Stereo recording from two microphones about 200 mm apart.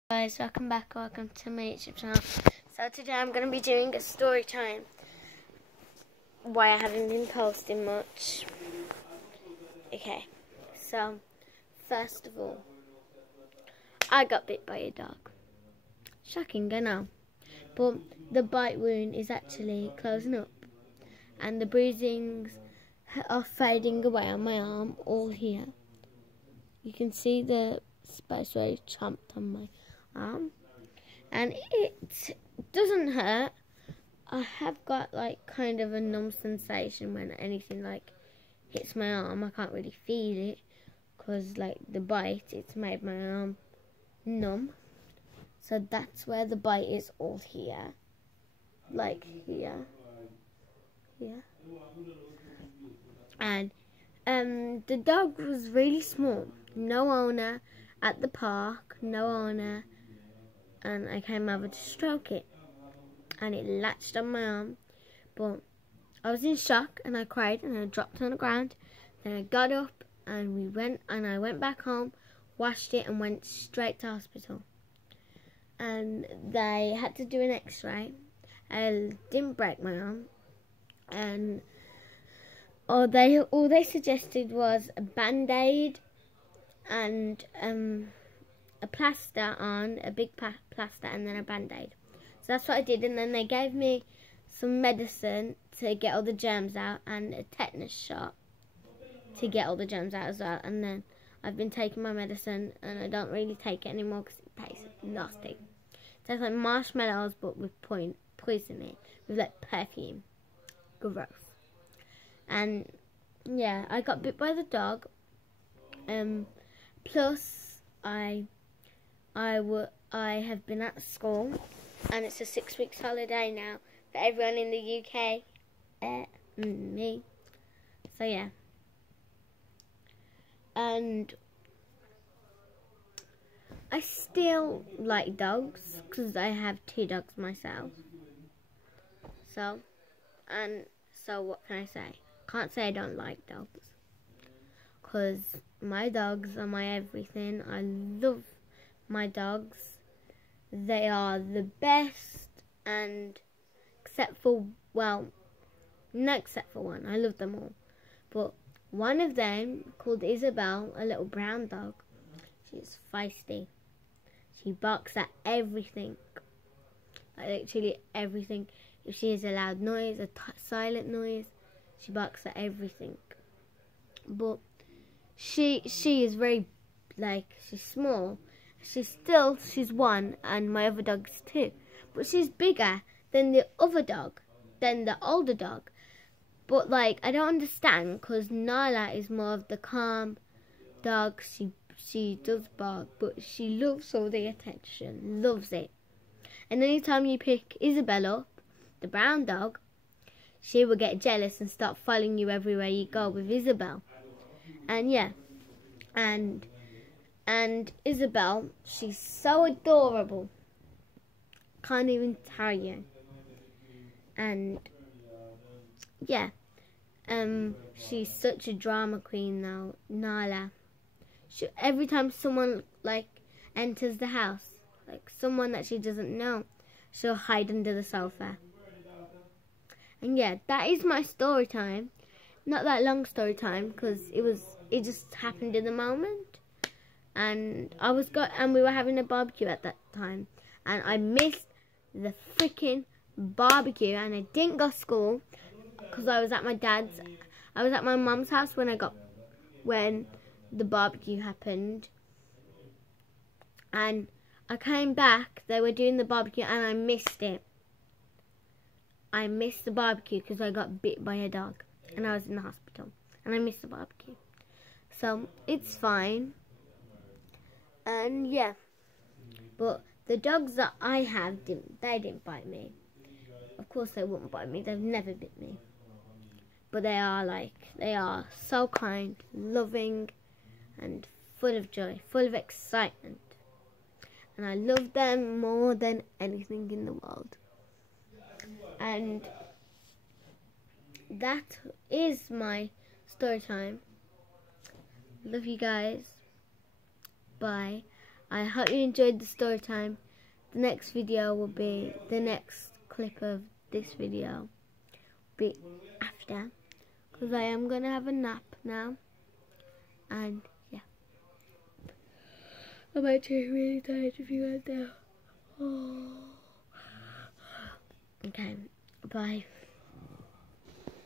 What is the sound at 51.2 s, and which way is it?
A woman's voice, 15° left (ahead or behind).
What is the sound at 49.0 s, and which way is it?
A woman's voice, 15° left (ahead or behind).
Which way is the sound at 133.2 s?
5° left (ahead or behind).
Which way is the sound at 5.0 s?
15° left (ahead or behind).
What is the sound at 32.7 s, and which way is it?
A woman's voice, 5° left (ahead or behind).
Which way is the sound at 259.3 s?
10° left (ahead or behind).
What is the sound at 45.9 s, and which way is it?
A woman's voice, 15° left (ahead or behind).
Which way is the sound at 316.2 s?
15° left (ahead or behind).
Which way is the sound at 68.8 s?
5° left (ahead or behind).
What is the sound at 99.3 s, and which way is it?
A woman's voice, 5° left (ahead or behind).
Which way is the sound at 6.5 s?
15° left (ahead or behind).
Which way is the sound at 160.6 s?
10° left (ahead or behind).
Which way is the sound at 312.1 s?
5° left (ahead or behind).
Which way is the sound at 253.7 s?
10° left (ahead or behind).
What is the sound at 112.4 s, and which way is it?
A woman's voice, 10° left (ahead or behind).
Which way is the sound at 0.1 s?
5° left (ahead or behind).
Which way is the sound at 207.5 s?
5° left (ahead or behind).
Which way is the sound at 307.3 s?
5° left (ahead or behind).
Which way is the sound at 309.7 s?
10° left (ahead or behind).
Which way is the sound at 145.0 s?
10° left (ahead or behind).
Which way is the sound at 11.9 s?
15° left (ahead or behind).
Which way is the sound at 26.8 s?
25° left (ahead or behind).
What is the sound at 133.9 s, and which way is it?
A woman's voice, 10° left (ahead or behind).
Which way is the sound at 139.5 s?
5° left (ahead or behind).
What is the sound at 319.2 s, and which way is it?
Speech, 5° left (ahead or behind).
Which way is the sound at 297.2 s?
5° left (ahead or behind).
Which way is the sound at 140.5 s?
5° left (ahead or behind).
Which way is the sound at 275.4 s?
10° left (ahead or behind).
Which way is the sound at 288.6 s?
10° left (ahead or behind).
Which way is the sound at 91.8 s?
10° left (ahead or behind).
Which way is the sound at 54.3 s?
5° left (ahead or behind).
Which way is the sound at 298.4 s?
10° left (ahead or behind).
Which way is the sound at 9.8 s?
5° left (ahead or behind).